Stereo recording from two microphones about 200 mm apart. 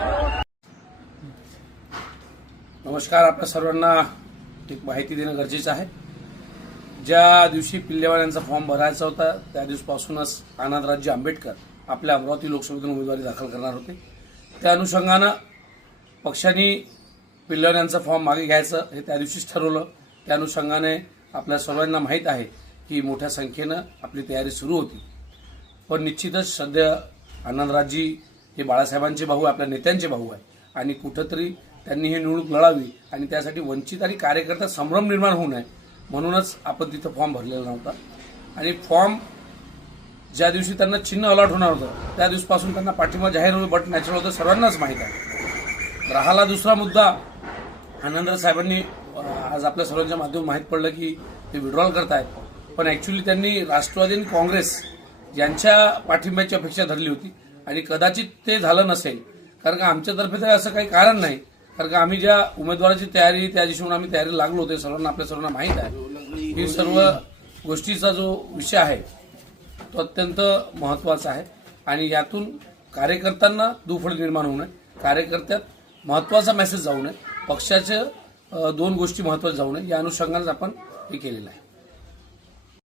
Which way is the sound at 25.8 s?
15° right (ahead or behind).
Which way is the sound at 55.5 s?
15° right (ahead or behind).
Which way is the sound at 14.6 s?
15° right (ahead or behind).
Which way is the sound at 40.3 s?
15° right (ahead or behind).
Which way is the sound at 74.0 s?
20° right (ahead or behind).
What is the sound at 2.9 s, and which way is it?
A man's voice, 15° right (ahead or behind).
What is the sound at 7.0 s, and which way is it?
A man's voice, 15° right (ahead or behind).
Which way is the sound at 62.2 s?
15° right (ahead or behind).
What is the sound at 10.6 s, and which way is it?
A man's voice, 15° right (ahead or behind).